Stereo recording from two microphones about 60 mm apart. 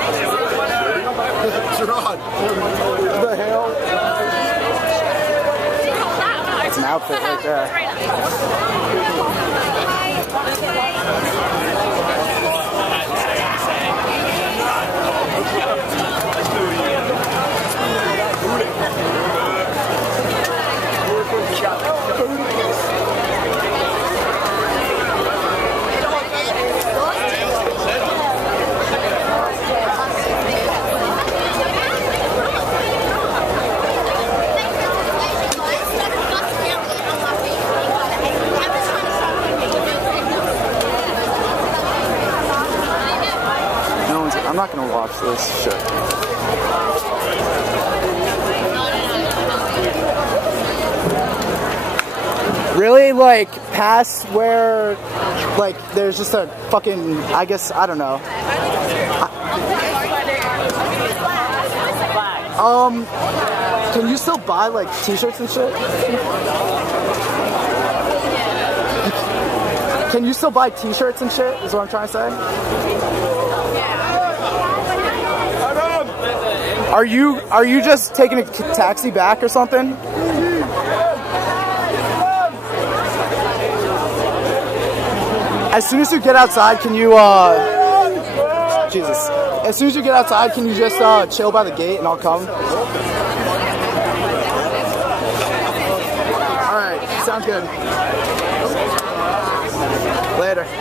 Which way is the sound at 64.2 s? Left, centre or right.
Right.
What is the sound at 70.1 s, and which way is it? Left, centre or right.
Speech, right.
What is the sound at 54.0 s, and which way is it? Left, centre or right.
Speech, right.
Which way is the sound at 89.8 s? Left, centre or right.
Right.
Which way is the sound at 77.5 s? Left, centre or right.
Right.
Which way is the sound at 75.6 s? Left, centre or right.
Centre.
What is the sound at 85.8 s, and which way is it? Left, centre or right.
Speech, right.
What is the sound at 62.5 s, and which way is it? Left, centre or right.
Speech, right.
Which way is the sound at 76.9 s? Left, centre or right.
Right.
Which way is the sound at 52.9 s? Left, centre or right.
Right.